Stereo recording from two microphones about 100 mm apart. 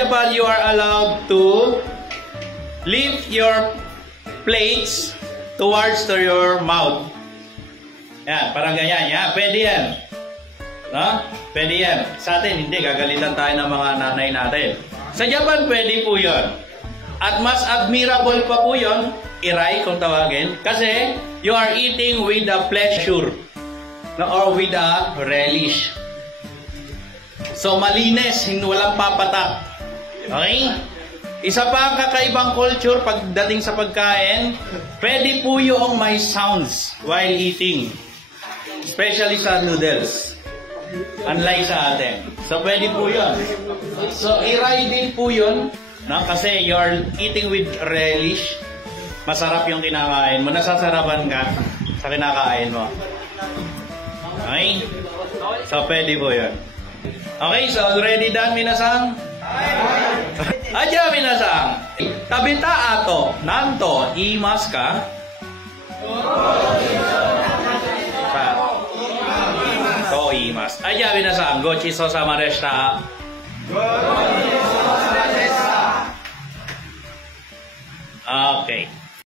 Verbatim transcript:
You are allowed to lift your plates towards to your mouth. Yan, parang ganyan. Yan, pwede yan. No? Pwede yan. Sa atin, hindi. Gagalitan tayo ng mga nanay natin. Sa Japan, pwede po yun. At mas admirable pa po yun, irai kung tawagin, kasi you are eating with a pleasure, no? Or with a relish. So, malinis, walang papatak. Okay? Isa pa ang kakaibang culture pagdating sa pagkain, pwede po yung may sounds while eating. Especially sa noodles. Unlike sa atin. So, pwede po yun. So, irai din po yun. No? Kasi you're eating with relish. Masarap yung kinakain mo. Nasasarapan ka sa kinakain mo. Okay? So, pwede po yun. Okay, so already done, minasan? Aja, minasan. Tabita ato, nanto, imas ka? To imas. Aja, minasan. Gochiso samareshita. Okay.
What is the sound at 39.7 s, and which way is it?
Speech, 20° right (ahead or behind).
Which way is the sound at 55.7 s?
15° right (ahead or behind).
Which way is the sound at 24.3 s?
Centre (ahead or behind).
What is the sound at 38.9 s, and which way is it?
A man's voice, 15° right (ahead or behind).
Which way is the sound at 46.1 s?
20° right (ahead or behind).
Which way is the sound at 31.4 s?
15° right (ahead or behind).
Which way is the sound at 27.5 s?
Centre (ahead or behind).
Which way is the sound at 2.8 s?
Centre (ahead or behind).